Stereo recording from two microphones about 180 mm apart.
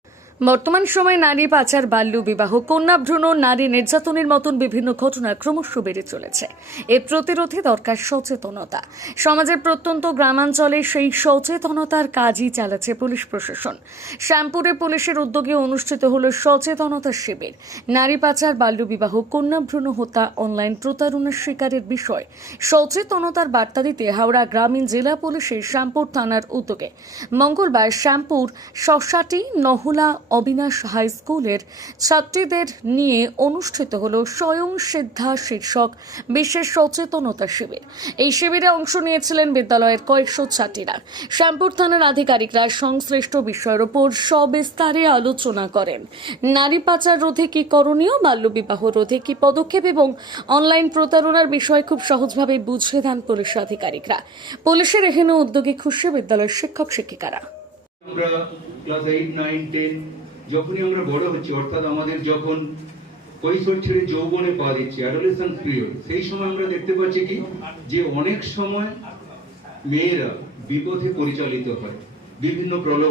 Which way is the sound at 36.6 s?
15° right (ahead or behind).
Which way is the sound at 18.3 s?
20° right (ahead or behind).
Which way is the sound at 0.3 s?
10° right (ahead or behind).